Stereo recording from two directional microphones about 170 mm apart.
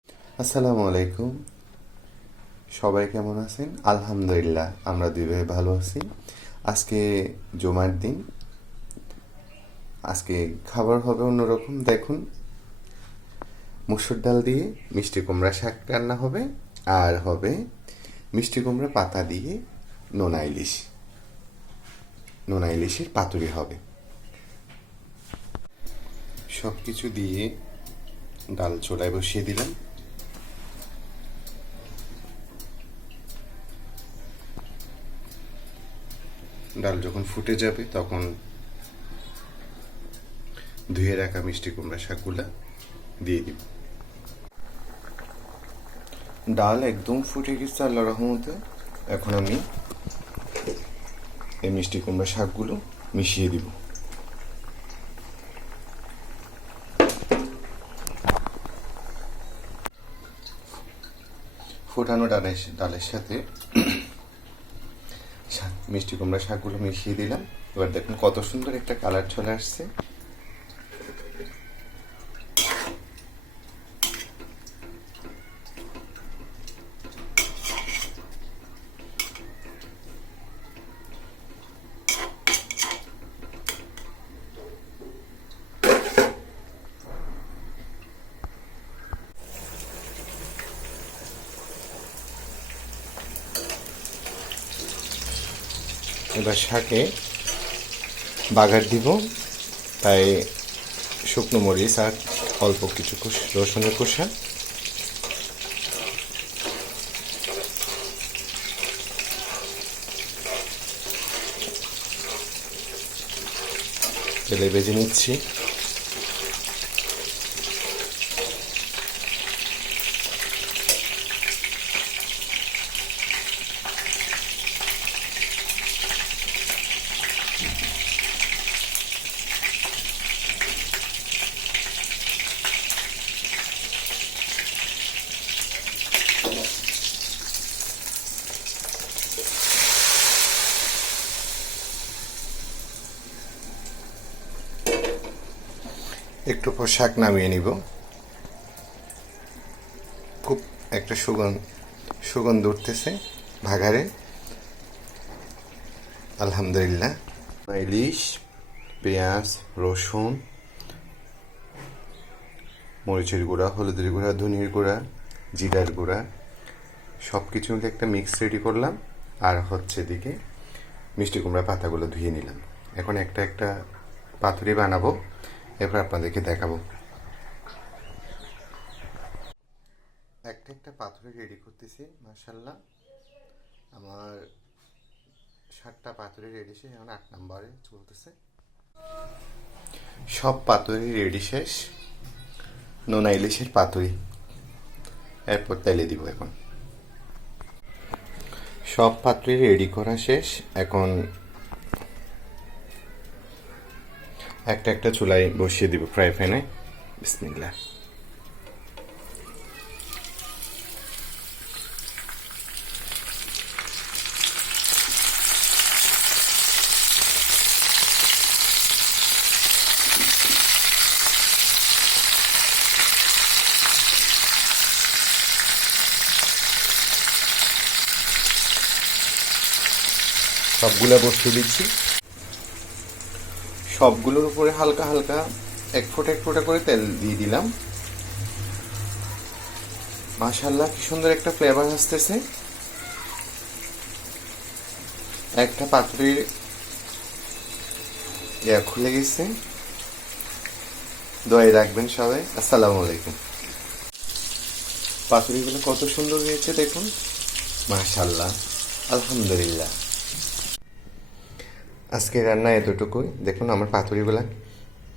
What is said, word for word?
আসসালামু আলাইকুম, সবাই কেমন আছেন? আলহামদুলিল্লাহ, আমরা দুই ভাই ভালো আছি। আজকে জুমার দিন, আজকে খাবার হবে অন্যরকম। দেখুন, মসুর ডাল দিয়ে মিষ্টি কুমড়া শাক রান্না হবে, আর হবে মিষ্টি কুমড়া পাতা দিয়ে নোনা ইলিশ, নোনা ইলিশের পাতুরি হবে। সব কিছু দিয়ে ডাল চুলায় বসিয়ে দিলাম। ডাল যখন ফুটে যাবে তখন ধুয়ে রাখা মিষ্টি কুমড়া শাকগুলা দিয়ে দিব। ডাল একদম ফুটে গেছে আল্লাহর রহমতে। এখন আমি এই মিষ্টি কুমড়া শাকগুলো মিশিয়ে দিব। ফোটানো ডালের ডালের সাথে মিষ্টি কুমড়া শাকগুলো মিশিয়ে দিলাম। এবার দেখুন কত সুন্দর একটা কালার চলে আসছে। এবার শাকে বাগার দিব, তাই শুকনো মরিচ আর অল্প কিছু রসুনের কোষা, তেলে ভেজে নিচ্ছি। একটু পর শাক নামিয়ে নিব। খুব একটা সুগন্ধ সুগন্ধ উঠতেছে ভাগারে। আলহামদুলিল্লাহ। ইলিশ, পেঁয়াজ, রসুন, মরিচের গুঁড়া, হলুদের গুঁড়া, ধনিয়ার গুঁড়া, জিরার গুঁড়া সব কিছু মিলে একটা মিক্স রেডি করলাম। আর হচ্ছে দিকে মিষ্টি কুমড়া পাতাগুলো ধুয়ে নিলাম। এখন একটা একটা পাতুরি বানাবো, এরপর আপনাদেরকে দেখাবো। একটা একটা পাতুরি রেডি করতেছি। মাশাআল্লাহ, আমার সাতটা পাতুরি রেডি শেষ, এখন আট নম্বরে চলতেছে। সব পাতুরি রেডি শেষ, নোনা ইলিশের পাতুরি। এরপর তেলে দিব। এখন সব পাতুরি রেডি করা শেষ। এখন একটা একটা চুলায় বসিয়ে দিব ফ্রাই প্যানে। বিসমিল্লাহ। সবগুলো বসিয়ে দিচ্ছি। সবগুলোর উপরে হালকা হালকা এক ফোঁটা এক ফোঁটা করে তেল দিয়ে দিলাম। মাশাআল্লাহ, কি সুন্দর একটা ফ্লেভার আসতেছে। একটা পাতুরির ইয়া খুলে গেছে। দোয়ায় রাখবেন সবাই। আসসালামু আলাইকুম। পাতুরিগুলো কত সুন্দর হয়েছে দেখুন। মাশাআল্লাহ, আলহামদুলিল্লাহ। আজকে রান্না এতটুকুই। দেখুন আমার পাতুরিগুলা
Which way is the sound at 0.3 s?
10° right (ahead or behind).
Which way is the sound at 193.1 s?
5° right (ahead or behind).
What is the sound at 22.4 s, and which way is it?
Speech, 5° right (ahead or behind).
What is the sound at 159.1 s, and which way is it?
Speech, 10° right (ahead or behind).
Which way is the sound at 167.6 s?
10° right (ahead or behind).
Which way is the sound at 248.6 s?
Centre (ahead or behind).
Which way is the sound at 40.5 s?
Centre (ahead or behind).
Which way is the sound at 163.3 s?
10° right (ahead or behind).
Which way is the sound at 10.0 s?
15° right (ahead or behind).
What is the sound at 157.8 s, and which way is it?
Speech, 35° right (ahead or behind).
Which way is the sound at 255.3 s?
10° right (ahead or behind).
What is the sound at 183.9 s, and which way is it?
Speech, 10° right (ahead or behind).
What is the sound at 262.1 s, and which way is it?
Speech, centre (ahead or behind).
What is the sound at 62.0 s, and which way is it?
Speech, 5° right (ahead or behind).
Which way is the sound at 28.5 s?
Centre (ahead or behind).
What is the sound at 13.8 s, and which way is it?
Speech, 20° right (ahead or behind).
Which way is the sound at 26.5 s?
Centre (ahead or behind).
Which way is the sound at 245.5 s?
Centre (ahead or behind).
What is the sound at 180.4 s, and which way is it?
Speech, 5° right (ahead or behind).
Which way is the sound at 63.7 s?
20° right (ahead or behind).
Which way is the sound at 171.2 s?
10° right (ahead or behind).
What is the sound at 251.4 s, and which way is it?
Speech, centre (ahead or behind).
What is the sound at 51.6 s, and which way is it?
Speech, 5° right (ahead or behind).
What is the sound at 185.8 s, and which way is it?
Speech, 10° right (ahead or behind).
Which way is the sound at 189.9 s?
5° right (ahead or behind).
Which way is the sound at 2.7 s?
15° right (ahead or behind).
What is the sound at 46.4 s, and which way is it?
Speech, 10° right (ahead or behind).